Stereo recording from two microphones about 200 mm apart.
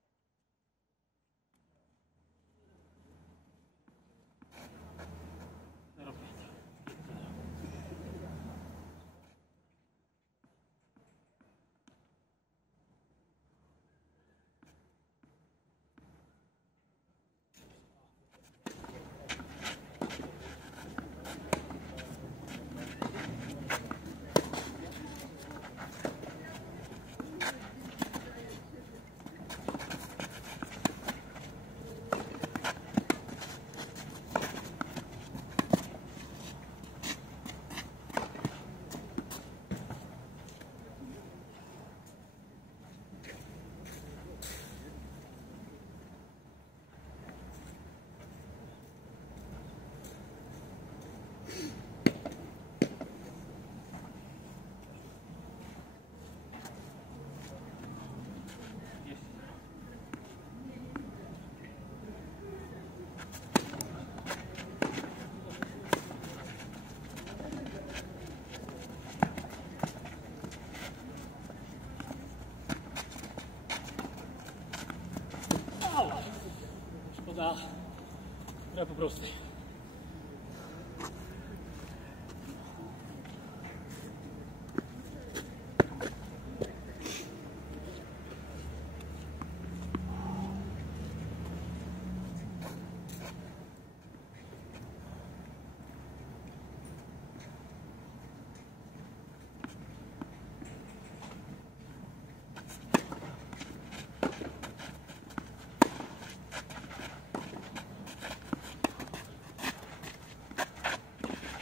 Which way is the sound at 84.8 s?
15° right (ahead or behind).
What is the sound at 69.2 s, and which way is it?
Run, 10° left (ahead or behind).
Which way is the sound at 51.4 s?
55° left (ahead or behind).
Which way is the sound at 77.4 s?
30° left (ahead or behind).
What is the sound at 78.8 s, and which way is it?
A man's voice, 25° left (ahead or behind).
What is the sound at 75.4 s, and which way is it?
Basketball bounce, 20° left (ahead or behind).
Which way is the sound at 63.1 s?
10° left (ahead or behind).